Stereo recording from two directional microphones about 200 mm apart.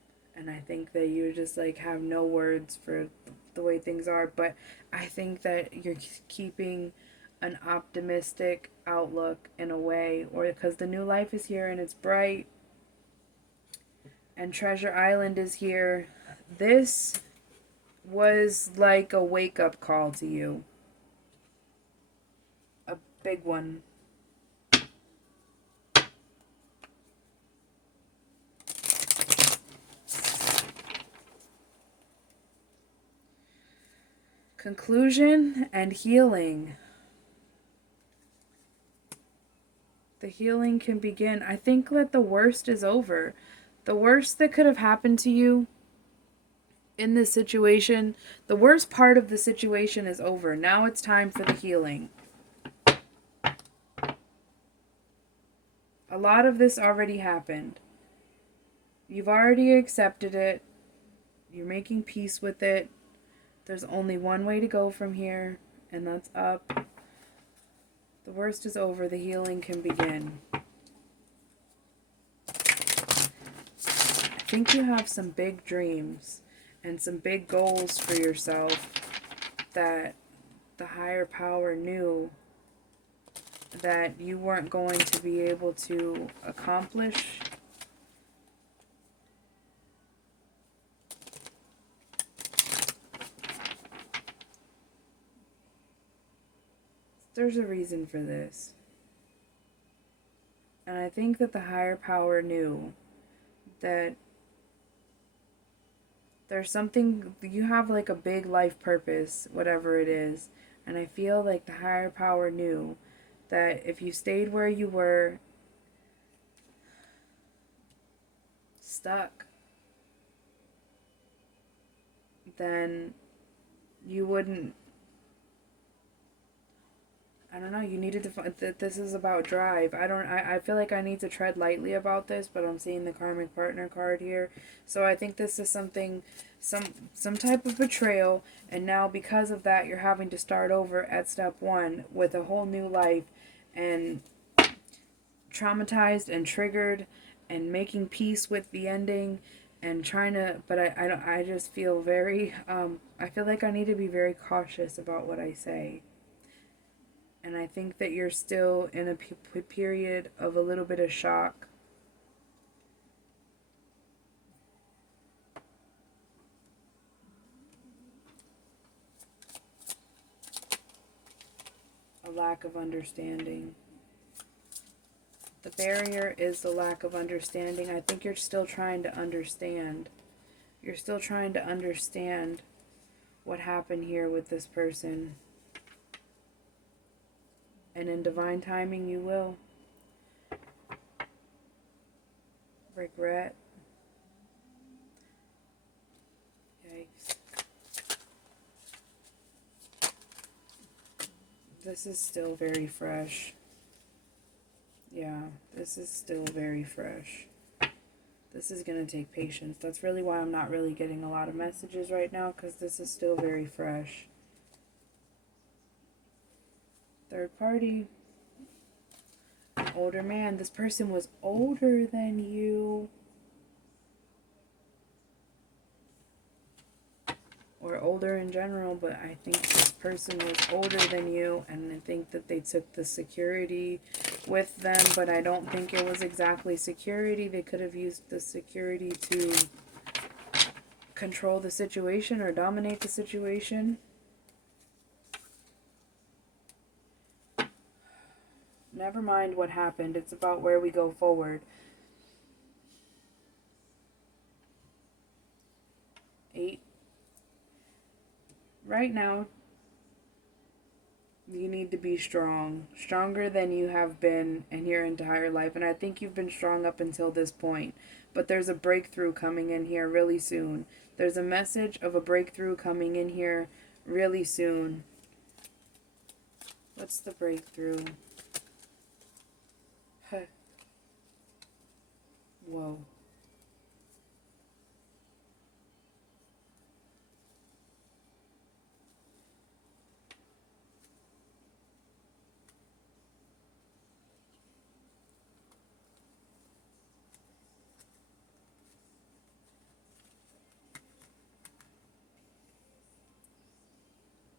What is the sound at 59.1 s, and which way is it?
Speech, 50° right (ahead or behind).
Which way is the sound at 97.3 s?
50° right (ahead or behind).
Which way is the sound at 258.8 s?
50° right (ahead or behind).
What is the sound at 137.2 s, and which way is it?
Speech, 50° right (ahead or behind).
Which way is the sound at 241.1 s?
50° right (ahead or behind).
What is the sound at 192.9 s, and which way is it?
Speech, 50° right (ahead or behind).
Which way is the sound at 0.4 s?
50° right (ahead or behind).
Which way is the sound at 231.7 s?
50° right (ahead or behind).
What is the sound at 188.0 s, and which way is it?
Speech, 45° right (ahead or behind).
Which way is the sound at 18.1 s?
55° right (ahead or behind).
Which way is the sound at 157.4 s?
50° right (ahead or behind).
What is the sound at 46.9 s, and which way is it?
Speech, 50° right (ahead or behind).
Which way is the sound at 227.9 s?
50° right (ahead or behind).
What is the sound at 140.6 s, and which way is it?
Speech, 50° right (ahead or behind).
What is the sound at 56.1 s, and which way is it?
Speech, 50° right (ahead or behind).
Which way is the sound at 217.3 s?
50° right (ahead or behind).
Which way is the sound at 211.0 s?
45° right (ahead or behind).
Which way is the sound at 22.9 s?
40° right (ahead or behind).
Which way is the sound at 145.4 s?
50° right (ahead or behind).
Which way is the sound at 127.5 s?
50° right (ahead or behind).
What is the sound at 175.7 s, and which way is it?
Speech, 50° right (ahead or behind).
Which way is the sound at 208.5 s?
50° right (ahead or behind).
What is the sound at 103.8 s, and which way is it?
Speech, 50° right (ahead or behind).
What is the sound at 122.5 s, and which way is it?
Speech, 50° right (ahead or behind).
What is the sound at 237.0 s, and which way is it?
Speech, 50° right (ahead or behind).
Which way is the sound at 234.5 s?
50° right (ahead or behind).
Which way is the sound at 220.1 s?
50° right (ahead or behind).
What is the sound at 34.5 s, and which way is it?
Speech, 55° right (ahead or behind).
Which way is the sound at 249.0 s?
45° right (ahead or behind).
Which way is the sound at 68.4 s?
50° right (ahead or behind).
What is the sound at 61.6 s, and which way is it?
Speech, 50° right (ahead or behind).